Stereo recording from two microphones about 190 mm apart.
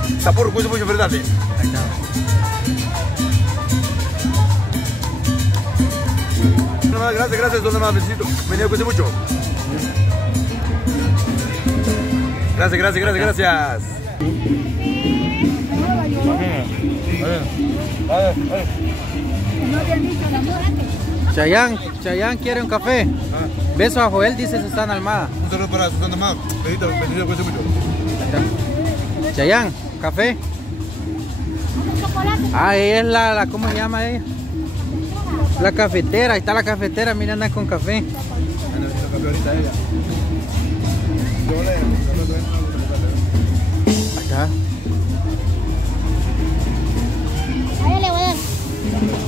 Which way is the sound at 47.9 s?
20° right (ahead or behind).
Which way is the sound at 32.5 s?
5° right (ahead or behind).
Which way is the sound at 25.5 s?
65° left (ahead or behind).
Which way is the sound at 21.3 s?
5° right (ahead or behind).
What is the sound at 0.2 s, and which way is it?
Speech, 5° right (ahead or behind).